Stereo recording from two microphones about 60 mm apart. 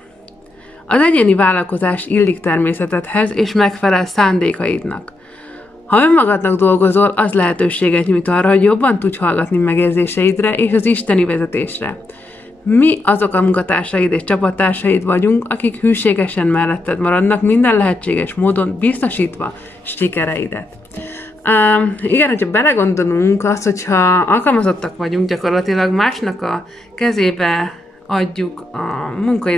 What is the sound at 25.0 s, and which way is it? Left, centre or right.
Speech, centre.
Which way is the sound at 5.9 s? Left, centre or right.
Left.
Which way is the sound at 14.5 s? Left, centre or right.
Left.